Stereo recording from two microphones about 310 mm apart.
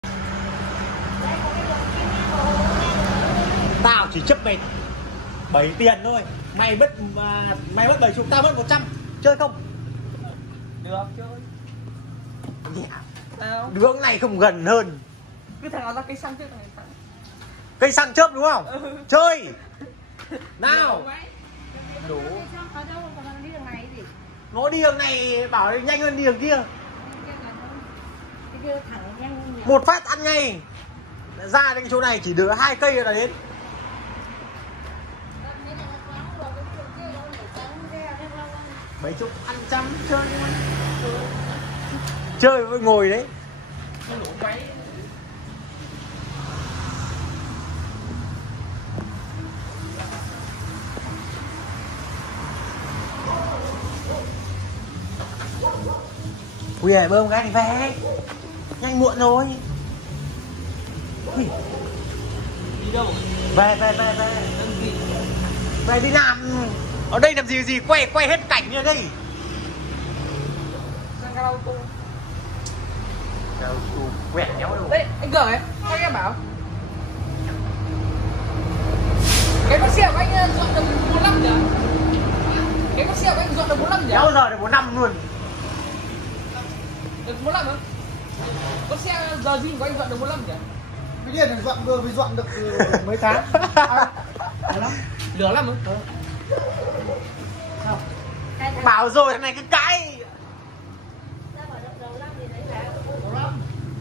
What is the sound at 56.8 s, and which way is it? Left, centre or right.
Speech, centre.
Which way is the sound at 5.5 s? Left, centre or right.
Centre.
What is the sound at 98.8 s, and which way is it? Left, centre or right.
A woman's voice, centre.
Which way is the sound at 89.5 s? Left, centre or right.
Centre.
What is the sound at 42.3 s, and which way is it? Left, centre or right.
Speech, centre.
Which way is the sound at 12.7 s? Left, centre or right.
Centre.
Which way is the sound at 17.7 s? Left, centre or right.
Centre.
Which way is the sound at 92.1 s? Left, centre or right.
Centre.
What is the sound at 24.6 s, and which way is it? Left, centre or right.
A woman's voice, centre.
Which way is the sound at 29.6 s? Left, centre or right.
Centre.